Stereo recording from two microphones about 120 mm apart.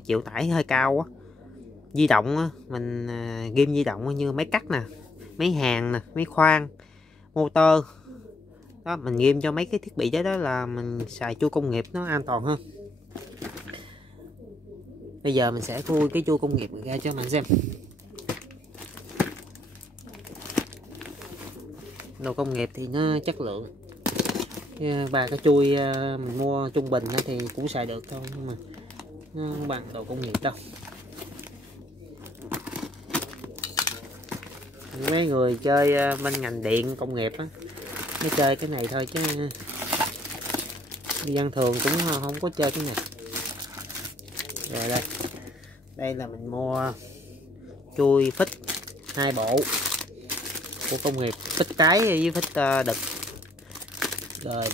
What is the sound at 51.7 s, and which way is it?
Speech, 35° right (ahead or behind).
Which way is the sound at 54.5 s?
60° right (ahead or behind).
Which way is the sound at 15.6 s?
20° right (ahead or behind).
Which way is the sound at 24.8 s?
45° right (ahead or behind).